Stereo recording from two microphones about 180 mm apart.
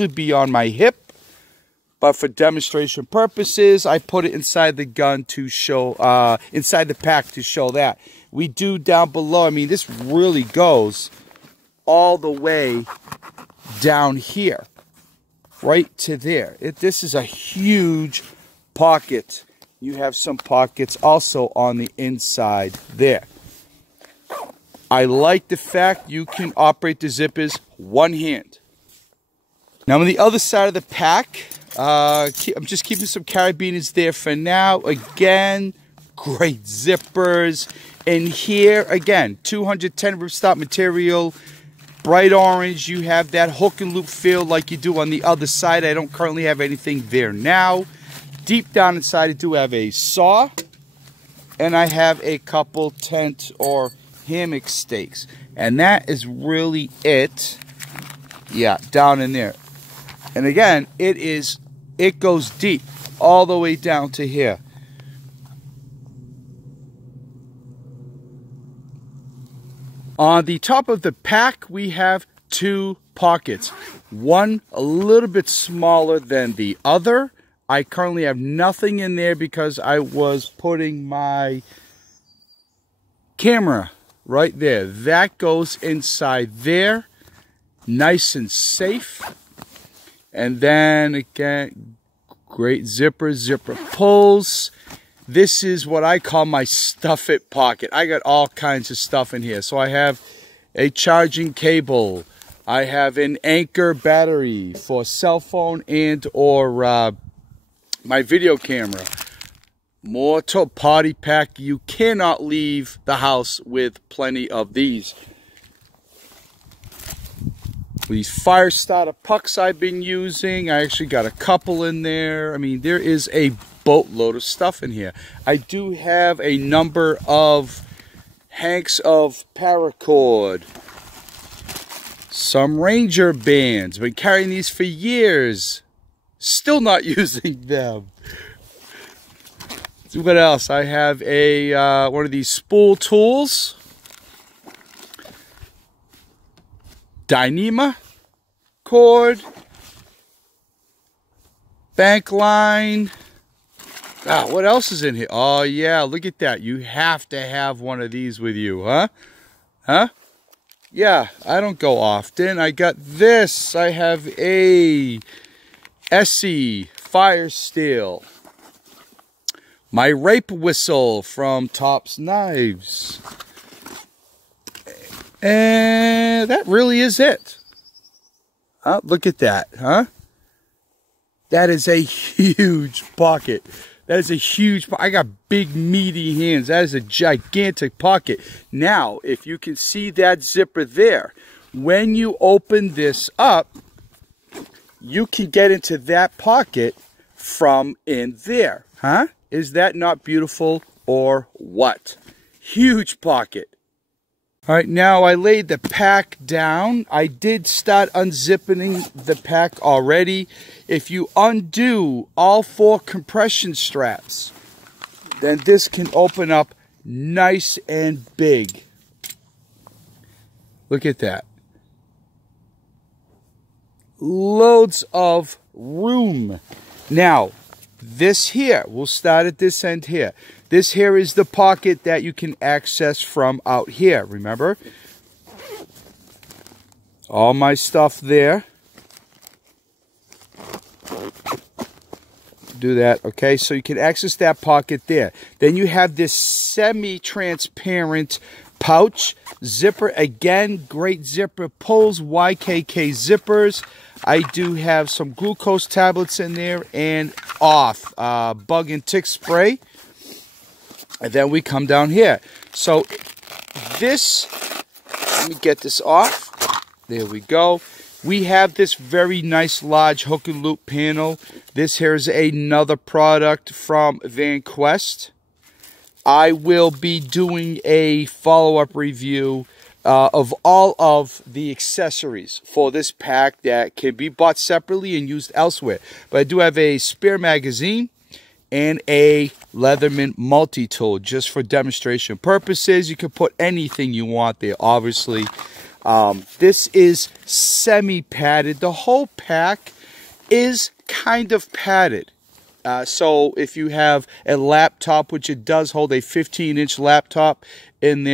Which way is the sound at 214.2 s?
20° right (ahead or behind).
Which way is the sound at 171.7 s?
25° right (ahead or behind).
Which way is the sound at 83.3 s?
10° left (ahead or behind).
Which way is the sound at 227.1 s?
5° right (ahead or behind).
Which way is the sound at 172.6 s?
10° right (ahead or behind).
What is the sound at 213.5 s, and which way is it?
Speech, 5° left (ahead or behind).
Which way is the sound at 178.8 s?
15° left (ahead or behind).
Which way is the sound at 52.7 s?
25° right (ahead or behind).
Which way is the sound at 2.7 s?
15° right (ahead or behind).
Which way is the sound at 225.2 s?
5° right (ahead or behind).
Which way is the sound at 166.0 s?
5° left (ahead or behind).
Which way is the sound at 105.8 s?
5° right (ahead or behind).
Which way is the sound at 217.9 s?
25° right (ahead or behind).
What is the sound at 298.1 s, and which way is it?
Speech, 15° left (ahead or behind).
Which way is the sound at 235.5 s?
15° right (ahead or behind).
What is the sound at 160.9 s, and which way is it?
Speech, 10° right (ahead or behind).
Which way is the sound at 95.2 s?
5° left (ahead or behind).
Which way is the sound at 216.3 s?
5° right (ahead or behind).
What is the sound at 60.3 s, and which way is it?
Speech, 10° right (ahead or behind).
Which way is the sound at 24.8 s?
10° left (ahead or behind).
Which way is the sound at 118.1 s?
Centre (ahead or behind).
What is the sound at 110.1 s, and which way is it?
Speech, centre (ahead or behind).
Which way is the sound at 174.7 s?
45° right (ahead or behind).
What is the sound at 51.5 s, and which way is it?
Speech, 5° right (ahead or behind).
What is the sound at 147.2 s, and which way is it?
Speech, centre (ahead or behind).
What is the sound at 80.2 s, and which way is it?
Speech, 25° right (ahead or behind).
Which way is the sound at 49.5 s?
35° right (ahead or behind).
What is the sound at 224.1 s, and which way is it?
Speech, 5° left (ahead or behind).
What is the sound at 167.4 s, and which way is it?
Speech, 25° right (ahead or behind).